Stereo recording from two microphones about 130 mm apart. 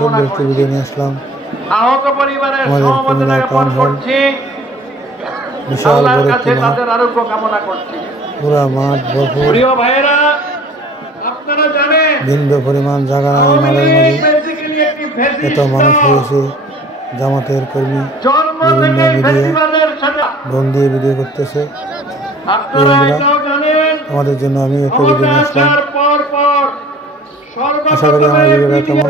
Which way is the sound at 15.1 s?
70° left (ahead or behind).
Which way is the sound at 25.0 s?
60° left (ahead or behind).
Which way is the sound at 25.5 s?
65° left (ahead or behind).